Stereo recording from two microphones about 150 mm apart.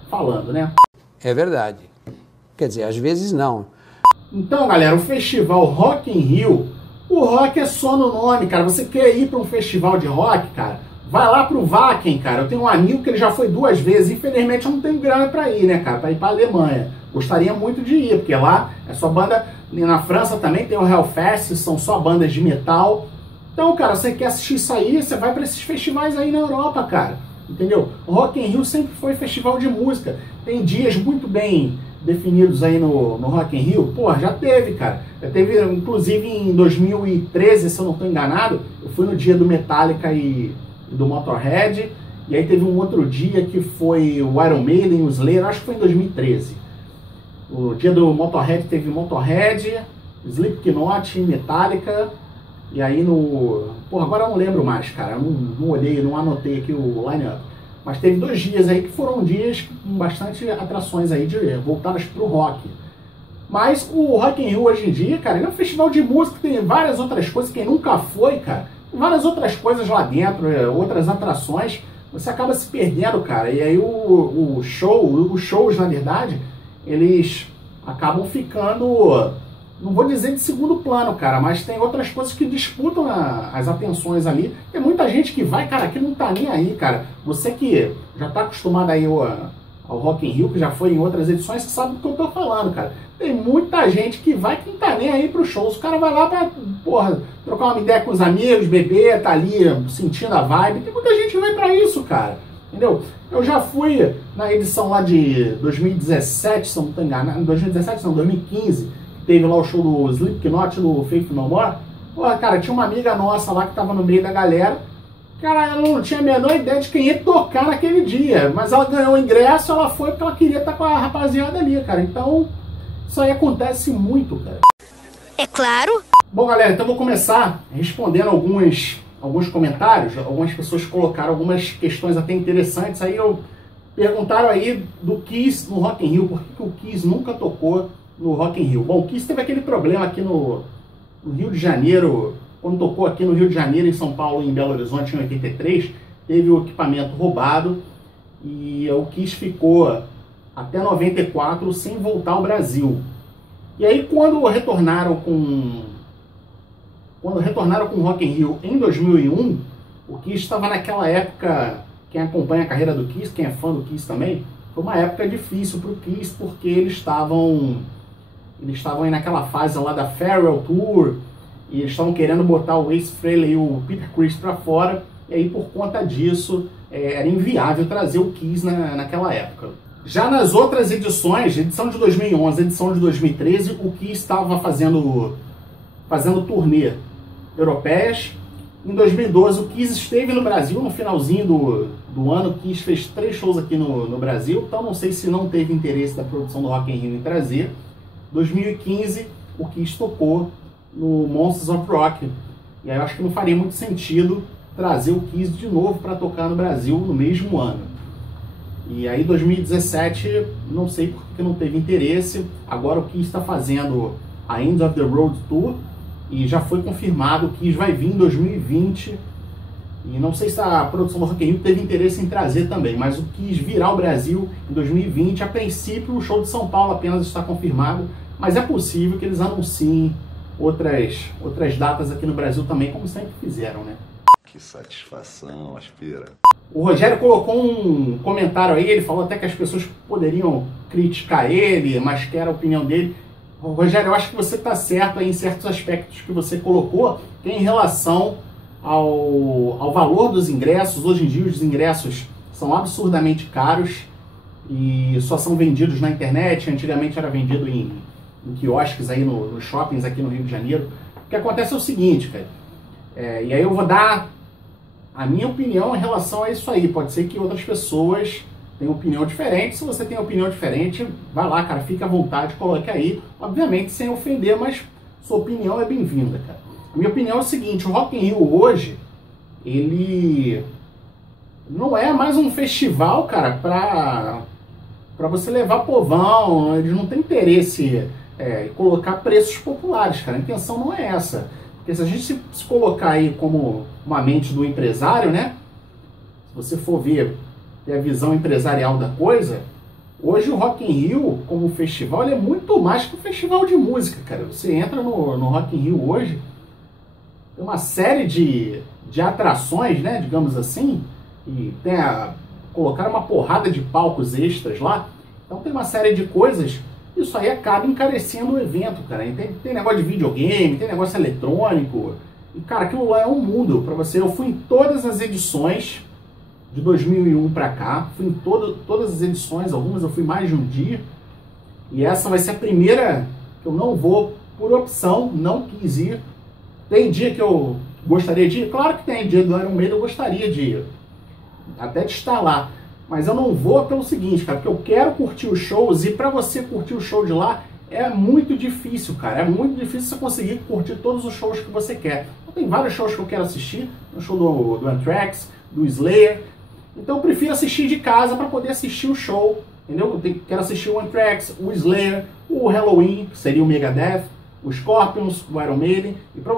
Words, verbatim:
falando, né? É verdade. Quer dizer, às vezes não. Então, galera, o festival Rock in Rio, o rock é só no nome, cara. Você quer ir para um festival de rock, cara? Vai lá pro Wacken, cara. Eu tenho um amigo que ele já foi duas vezes. Infelizmente eu não tenho grana para ir, né, cara? Para ir para a Alemanha. Gostaria muito de ir, porque lá é só banda... Na França também tem o Hellfest, são só bandas de metal. Então, cara, você quer assistir isso aí, você vai para esses festivais aí na Europa, cara. Entendeu? O Rock in Rio sempre foi festival de música. Tem dias muito bem definidos aí no, no Rock in Rio. Pô, já teve, cara. Já teve, inclusive em dois mil e treze, se eu não estou enganado, eu fui no dia do Metallica e do Motorhead. E aí teve um outro dia que foi o Iron Maiden, o Slayer, acho que foi em dois mil e treze. O dia do Motorhead teve Motorhead, Slipknot, Metallica. E aí no... Pô, agora eu não lembro mais, cara. Eu não, não olhei, não anotei aqui o line-up. Mas teve dois dias aí que foram dias com bastante atrações aí de, voltadas pro rock. Mas o Rock in Rio hoje em dia, cara, ele é um festival de música, tem várias outras coisas. Quem nunca foi, cara, várias outras coisas lá dentro, outras atrações. Você acaba se perdendo, cara. E aí o, o show, os shows, na verdade, eles acabam ficando... Não vou dizer de segundo plano, cara, mas tem outras coisas que disputam a, as atenções ali. Tem muita gente que vai, cara, que não tá nem aí, cara. Você que já tá acostumado aí ao, ao Rock in Rio, que já foi em outras edições, você sabe do que eu tô falando, cara. Tem muita gente que vai que não tá nem aí pro shows. O cara vai lá pra, porra, trocar uma ideia com os amigos, beber, tá ali sentindo a vibe. Tem muita gente que vai pra isso, cara. Entendeu? Eu já fui na edição lá de dois mil e dezessete, se não me engano, dois mil e dezessete, não, dois mil e quinze, teve lá o show do Slipknot, do Faith No More. Pô, cara, tinha uma amiga nossa lá que tava no meio da galera. Cara, ela não tinha a menor ideia de quem ia tocar naquele dia. Mas ela ganhou o ingresso, ela foi porque ela queria estar com a rapaziada ali, cara. Então, isso aí acontece muito, cara. É claro. Bom, galera, então eu vou começar respondendo alguns, alguns comentários. Algumas pessoas colocaram algumas questões até interessantes. Aí eu perguntaram aí do Kiss no Rock in Rio. Por que, que o Kiss nunca tocou no Rock in Rio? Bom, o Kiss teve aquele problema aqui no, no Rio de Janeiro, quando tocou aqui no Rio de Janeiro, em São Paulo e em Belo Horizonte em oitenta e três, teve o equipamento roubado e o Kiss ficou até noventa e quatro sem voltar ao Brasil. E aí quando retornaram com quando retornaram com o Rock in Rio em dois mil e um, o Kiss estava naquela época, quem acompanha a carreira do Kiss, quem é fã do Kiss também, foi uma época difícil para o Kiss, porque eles estavam eles estavam aí naquela fase lá da Farewell Tour, e eles estavam querendo botar o Ace Frehley e o Peter Criss para fora, e aí por conta disso é, era inviável trazer o Kiss na, naquela época. Já nas outras edições, edição de dois mil e onze, edição de dois mil e treze, o Kiss estava fazendo, fazendo turnê europeias. Em dois mil e doze, o Kiss esteve no Brasil, no finalzinho do, do ano. O Kiss fez três shows aqui no, no Brasil, então não sei se não teve interesse da produção do Rock in Rio em trazer. dois mil e quinze, o Kiss tocou no Monsters of Rock. E aí eu acho que não faria muito sentido trazer o Kiss de novo para tocar no Brasil no mesmo ano. E aí dois mil e dezessete, não sei por que não teve interesse. Agora o Kiss está fazendo a End of the Road Tour e já foi confirmado que vai vir em dois mil e vinte. E não sei se a produção do Rock in Rio teve interesse em trazer também, mas o Kiss virá ao Brasil em dois mil e vinte. A princípio o show de São Paulo apenas está confirmado, mas é possível que eles anunciem outras, outras datas aqui no Brasil também, como sempre fizeram, né? Que satisfação, aspira. O Rogério colocou um comentário aí, ele falou até que as pessoas poderiam criticar ele, mas que era a opinião dele. Rogério, eu acho que você está certo aí em certos aspectos que você colocou, que é em relação ao, ao valor dos ingressos. Hoje em dia os ingressos são absurdamente caros e só são vendidos na internet. Antigamente era vendido em, em quiosques aí no, nos shoppings aqui no Rio de Janeiro. O que acontece é o seguinte, cara, é, e aí eu vou dar a minha opinião em relação a isso aí. Pode ser que outras pessoas tenham opinião diferente. Se você tem opinião diferente, vai lá, cara, fica à vontade, coloque aí. Obviamente sem ofender, mas sua opinião é bem-vinda, cara. A minha opinião é o seguinte, o Rock in Rio hoje, ele não é mais um festival, cara, pra, pra você levar povão. Eles não têm interesse é, em colocar preços populares, cara. A intenção não é essa. Porque se a gente se, se colocar aí como uma mente do empresário, né? Se você for ver a visão empresarial da coisa, hoje o Rock in Rio, como festival, ele é muito mais que um festival de música, cara. Você entra no, no Rock in Rio hoje, tem uma série de, de atrações, né? Digamos assim, e tem a, colocaram uma porrada de palcos extras lá. Então tem uma série de coisas. Isso aí acaba encarecendo o evento, cara. Tem, tem negócio de videogame, tem negócio eletrônico. E, cara, aquilo lá é um mundo pra você. Eu fui em todas as edições de dois mil e um pra cá. Fui em todo, todas as edições, algumas eu fui mais de um dia. E essa vai ser a primeira que eu não vou por opção, não quis ir. Tem dia que eu gostaria de ir? Claro que tem dia do Iron Maiden eu gostaria de ir. Até de estar lá. Mas eu não vou pelo seguinte, cara, porque eu quero curtir os shows e pra você curtir o show de lá é muito difícil, cara. É muito difícil você conseguir curtir todos os shows que você quer. Então, tem vários shows que eu quero assistir, o show do, do Anthrax, do Slayer. Então eu prefiro assistir de casa pra poder assistir o show, entendeu? Eu quero assistir o Anthrax, o Slayer, o Halloween, que seria o Megadeth, o Scorpions, o Iron Maiden. E pra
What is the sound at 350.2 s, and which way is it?
A woman's voice, 5° left (ahead or behind).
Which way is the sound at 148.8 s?
5° left (ahead or behind).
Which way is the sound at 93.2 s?
10° left (ahead or behind).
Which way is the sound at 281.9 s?
Centre (ahead or behind).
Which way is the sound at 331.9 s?
5° left (ahead or behind).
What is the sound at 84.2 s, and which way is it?
A woman's voice, 5° left (ahead or behind).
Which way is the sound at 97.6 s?
5° left (ahead or behind).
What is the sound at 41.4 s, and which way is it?
A woman's voice, 5° left (ahead or behind).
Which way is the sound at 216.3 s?
5° left (ahead or behind).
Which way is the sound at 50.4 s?
Centre (ahead or behind).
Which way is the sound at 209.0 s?
Centre (ahead or behind).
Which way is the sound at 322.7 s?
5° left (ahead or behind).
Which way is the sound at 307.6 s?
5° left (ahead or behind).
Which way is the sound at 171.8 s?
5° left (ahead or behind).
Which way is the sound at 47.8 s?
5° left (ahead or behind).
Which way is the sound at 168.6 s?
5° left (ahead or behind).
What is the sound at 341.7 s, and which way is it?
Speech, 5° left (ahead or behind).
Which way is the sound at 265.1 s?
5° left (ahead or behind).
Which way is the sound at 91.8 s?
10° left (ahead or behind).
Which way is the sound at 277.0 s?
5° left (ahead or behind).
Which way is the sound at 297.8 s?
Centre (ahead or behind).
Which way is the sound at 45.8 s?
Centre (ahead or behind).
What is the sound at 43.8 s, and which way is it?
A woman's voice, 5° left (ahead or behind).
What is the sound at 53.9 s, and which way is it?
A woman's voice, 5° left (ahead or behind).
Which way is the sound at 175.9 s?
5° left (ahead or behind).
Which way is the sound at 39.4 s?
5° left (ahead or behind).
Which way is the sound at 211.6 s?
Centre (ahead or behind).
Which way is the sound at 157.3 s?
Centre (ahead or behind).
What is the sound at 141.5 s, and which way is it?
A man's voice, centre (ahead or behind).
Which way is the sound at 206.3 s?
5° left (ahead or behind).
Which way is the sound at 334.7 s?
Centre (ahead or behind).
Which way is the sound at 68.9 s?
10° left (ahead or behind).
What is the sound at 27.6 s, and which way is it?
A woman's voice, 5° left (ahead or behind).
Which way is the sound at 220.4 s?
Centre (ahead or behind).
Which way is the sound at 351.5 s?
5° left (ahead or behind).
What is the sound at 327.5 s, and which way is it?
Speech, 5° left (ahead or behind).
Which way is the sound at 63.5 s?
5° left (ahead or behind).